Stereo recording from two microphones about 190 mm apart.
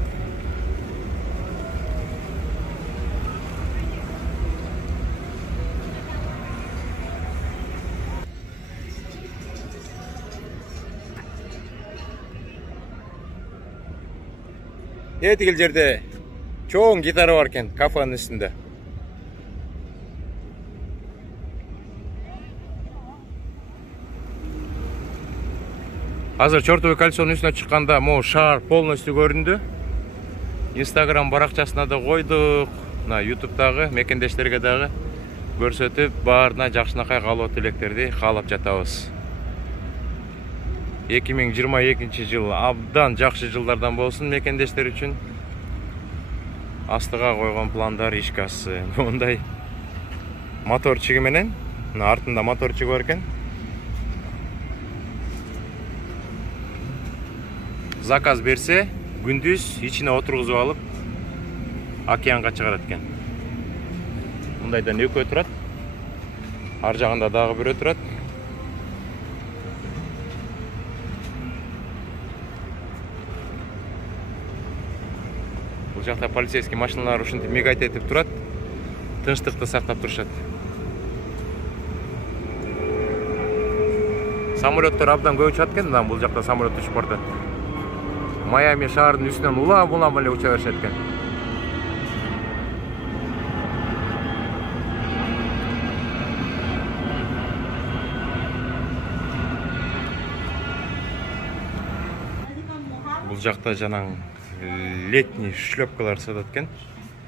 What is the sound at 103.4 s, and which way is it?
Speech, 5° left (ahead or behind).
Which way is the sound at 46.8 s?
5° left (ahead or behind).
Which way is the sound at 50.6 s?
10° left (ahead or behind).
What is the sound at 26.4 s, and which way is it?
Speech, 5° left (ahead or behind).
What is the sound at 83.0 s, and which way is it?
Vehicle, 55° left (ahead or behind).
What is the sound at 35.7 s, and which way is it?
Speech, centre (ahead or behind).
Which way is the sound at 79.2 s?
Centre (ahead or behind).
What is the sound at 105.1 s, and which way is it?
Speech, centre (ahead or behind).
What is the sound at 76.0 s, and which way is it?
Speech, 5° left (ahead or behind).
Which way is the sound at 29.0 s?
40° right (ahead or behind).